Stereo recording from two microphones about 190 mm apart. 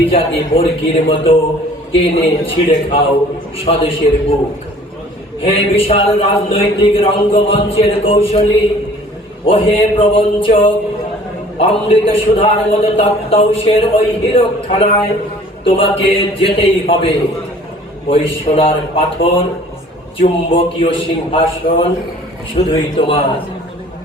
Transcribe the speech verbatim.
জাতি বর্গীর মতো টেনে ছিঁড়ে খাও স্বদেশের বুক। হে বিশাল রাজনৈতিক রঙ্গমঞ্চের কৌশলী ও হে প্রবঞ্চক, অমৃত সুধার মতো তক্তৌষের ওই হীরকখানায় তোমাকে যেতেই হবে। ওই সোনার পাথর চুম্বকীয় সিংহাসন শুধুই তোমার।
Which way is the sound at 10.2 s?
30° left (ahead or behind).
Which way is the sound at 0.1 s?
30° left (ahead or behind).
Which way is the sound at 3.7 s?
35° left (ahead or behind).